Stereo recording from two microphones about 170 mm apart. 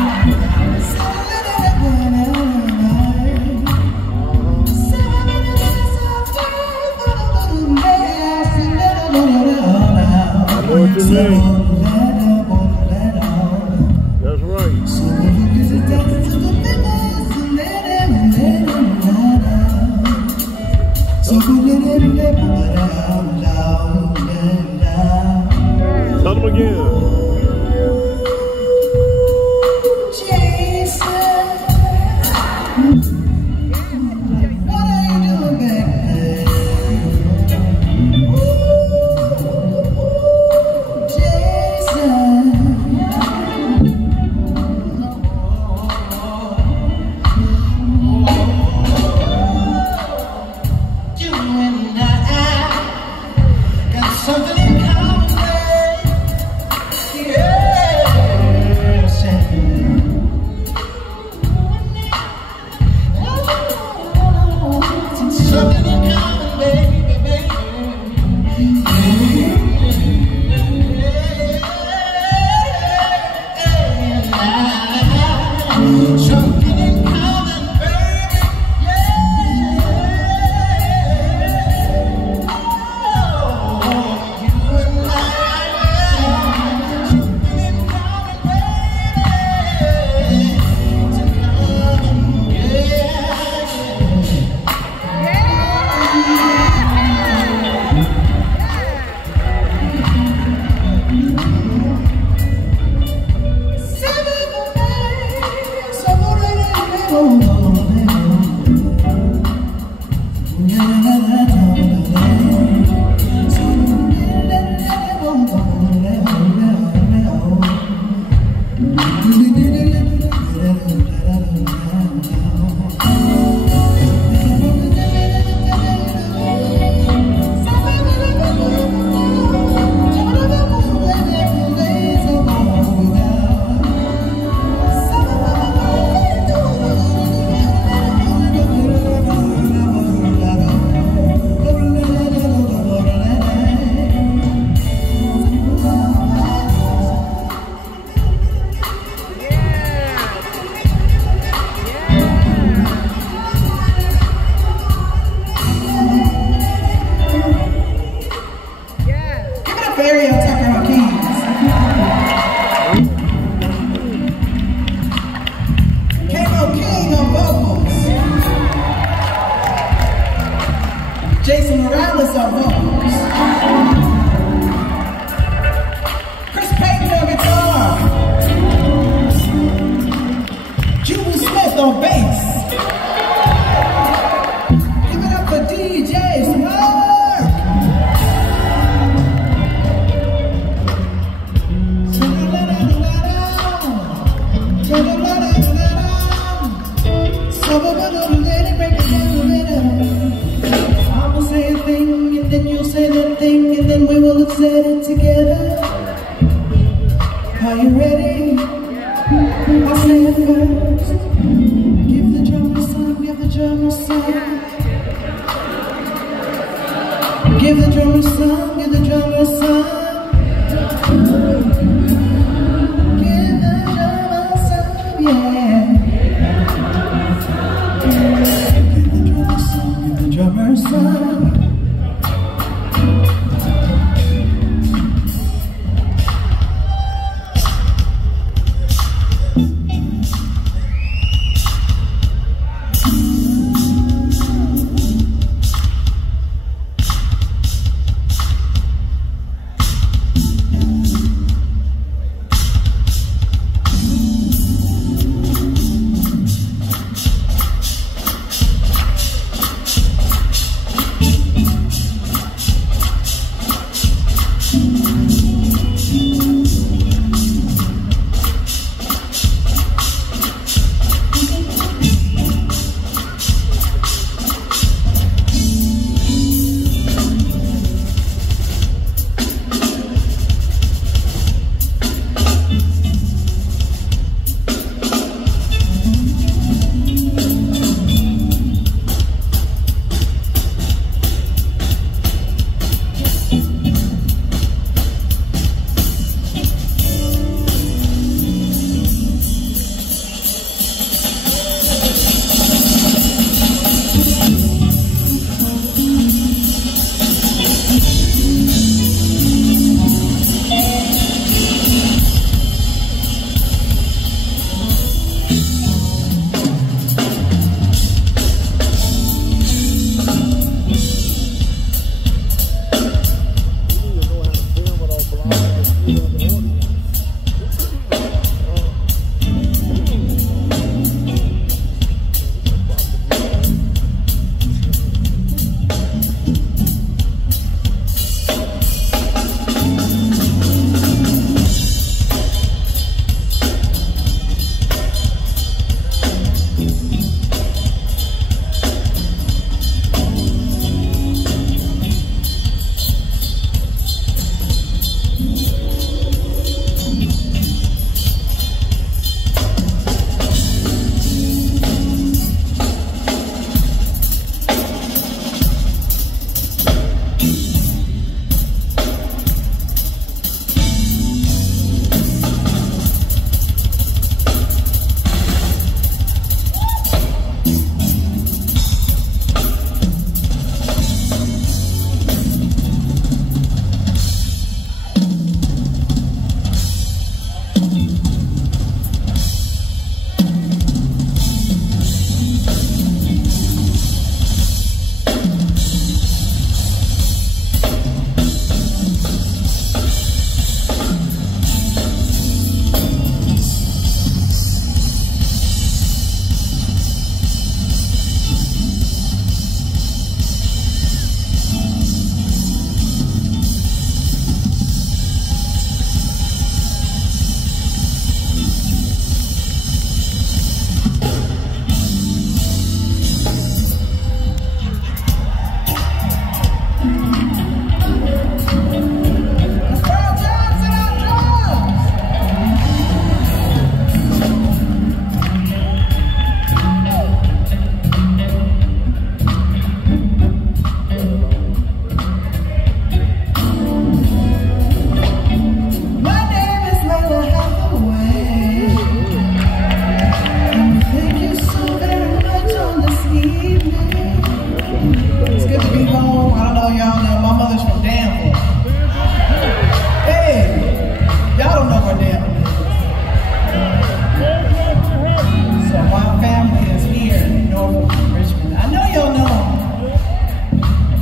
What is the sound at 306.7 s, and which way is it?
Music, 35° left (ahead or behind).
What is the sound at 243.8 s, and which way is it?
Music, 40° left (ahead or behind).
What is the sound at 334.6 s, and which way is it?
Music, 40° left (ahead or behind).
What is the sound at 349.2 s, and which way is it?
Music, 40° left (ahead or behind).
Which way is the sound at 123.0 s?
60° left (ahead or behind).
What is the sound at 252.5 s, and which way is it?
Music, 40° left (ahead or behind).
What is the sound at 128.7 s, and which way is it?
Music, 60° left (ahead or behind).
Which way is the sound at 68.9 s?
55° left (ahead or behind).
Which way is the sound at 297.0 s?
40° left (ahead or behind).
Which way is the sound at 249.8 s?
40° left (ahead or behind).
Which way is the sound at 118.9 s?
60° left (ahead or behind).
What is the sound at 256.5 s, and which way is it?
Music, centre (ahead or behind).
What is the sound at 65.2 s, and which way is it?
Music, 60° left (ahead or behind).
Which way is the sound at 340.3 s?
40° left (ahead or behind).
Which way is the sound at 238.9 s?
40° left (ahead or behind).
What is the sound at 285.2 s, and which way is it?
Music, 40° left (ahead or behind).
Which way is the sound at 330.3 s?
Centre (ahead or behind).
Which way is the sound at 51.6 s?
60° left (ahead or behind).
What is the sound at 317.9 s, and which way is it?
Music, 35° left (ahead or behind).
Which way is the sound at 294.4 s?
Centre (ahead or behind).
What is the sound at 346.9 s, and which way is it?
Music, 40° left (ahead or behind).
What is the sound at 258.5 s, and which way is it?
Music, 40° left (ahead or behind).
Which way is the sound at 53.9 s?
60° left (ahead or behind).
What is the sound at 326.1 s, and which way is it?
Music, 30° left (ahead or behind).